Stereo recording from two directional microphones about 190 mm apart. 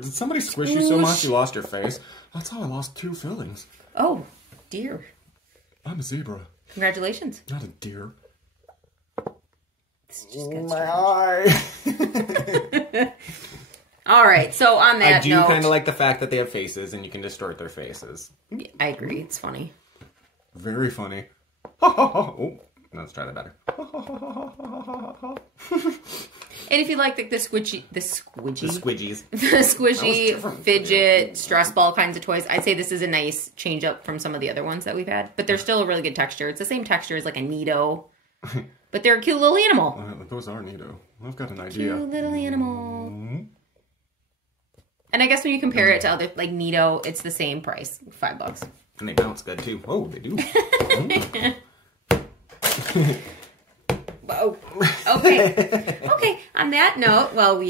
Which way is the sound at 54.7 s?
20° left (ahead or behind).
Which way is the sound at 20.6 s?
20° left (ahead or behind).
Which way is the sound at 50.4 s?
50° right (ahead or behind).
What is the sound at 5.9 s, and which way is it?
Speech, 20° left (ahead or behind).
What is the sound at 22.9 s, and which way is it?
Speech, 15° left (ahead or behind).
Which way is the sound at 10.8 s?
20° left (ahead or behind).